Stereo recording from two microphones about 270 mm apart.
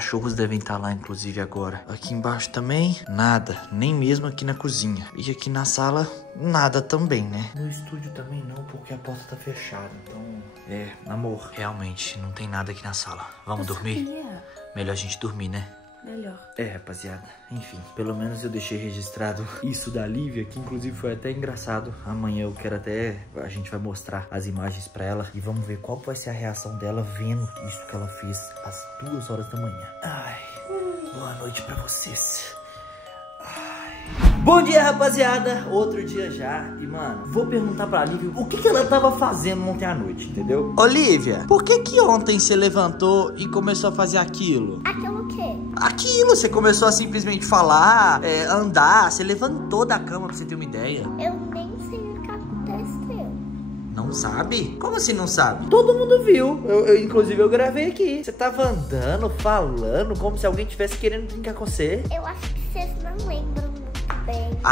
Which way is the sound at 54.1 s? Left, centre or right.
Centre.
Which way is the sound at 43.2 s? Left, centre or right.
Centre.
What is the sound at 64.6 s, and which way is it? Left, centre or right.
Music, centre.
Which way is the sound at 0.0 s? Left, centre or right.
Centre.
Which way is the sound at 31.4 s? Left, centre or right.
Centre.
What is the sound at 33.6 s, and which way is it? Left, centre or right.
Speech, centre.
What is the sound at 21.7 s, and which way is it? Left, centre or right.
Speech, centre.